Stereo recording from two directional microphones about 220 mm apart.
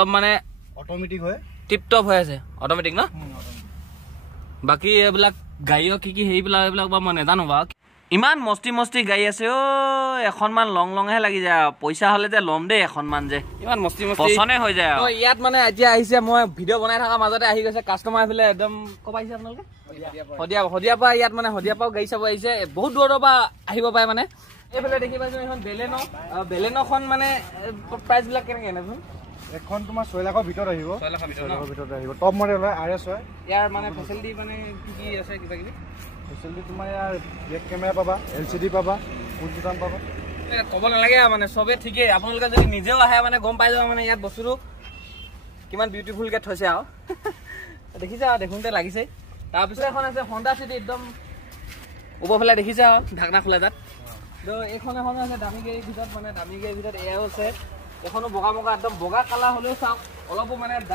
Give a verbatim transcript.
মানে অটোমেটিক হয় tip top হৈ আছে অটোমেটিক না বাকি এবিলাক গাড়ীও কি কি হেইবিলাক এবিলাক বা মই নেজানো বা ইমান মস্তি মস্তি গাড়ী আছে ও এখন মান লং লং হে লাগি যায় পইচা হলে যে লম দে এখন মান যে ইমান মস্তি মস্তি পছনে হৈ যায় তো ইয়াত মানে এতিয়া আহিছে মই ভিডিও বনাই থাকা মাজতে আহি গৈছে কাস্টমাৰ ফিলে একদম কবাইছে আপোনালোকে হদিয়া হদিয়া পা ইয়াত মানে হদিয়া পাও গাড়ী চাব আহিছে বহুত দূৰৰ পৰা আহিব পায় মানে এফালে দেখি পাইছো এখন বেলেনো বেলেনোখন মানে প্ৰাইস বিলাক কেনে কেনে এখন তোমাৰ ছয় লাখৰ ভিতৰত আহিব ছয় লাখৰ ভিতৰত আহিব টপ মডেল হয় আৰএছ হয় ইয়াৰ মানে ফেসিলিটি মানে কি কি আছে কিবা কিবি ফেসিলিটি তোমাৰ ইয়াৰ ব্যাক ক্যামেৰা পাবা এলসিডি পাবা ফুল বুটাম পাবা এ কব নালাগে মানে সবে ঠিকে আপোনালোকে যদি নিজেও আহে মানে গম পাই যাবা মানে ইয়াত বস্তুটো কিমান বিউটিফুল কে থৈছে আও দেখিছা দেখুনতে লাগিছে তাৰ পিছত এখন আছে Honda City একদম ওপৰফালে দেখিছা ঢাকনা খোলা তাত তো এখন এখন আছে দামী গাড়ীৰ ভিতৰত মানে দামী গাড়ীৰ ভিতৰত এয়াও আছে এখনো বগা বগা একদম বগা কালাৰ হলেও চাওক অলপ মানে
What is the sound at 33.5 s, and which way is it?
Speech, 20° left (ahead or behind).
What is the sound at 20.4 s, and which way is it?
Speech, centre (ahead or behind).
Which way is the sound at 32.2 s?
10° left (ahead or behind).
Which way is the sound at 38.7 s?
20° left (ahead or behind).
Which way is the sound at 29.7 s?
10° left (ahead or behind).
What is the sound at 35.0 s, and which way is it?
Speech, 45° left (ahead or behind).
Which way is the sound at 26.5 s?
25° left (ahead or behind).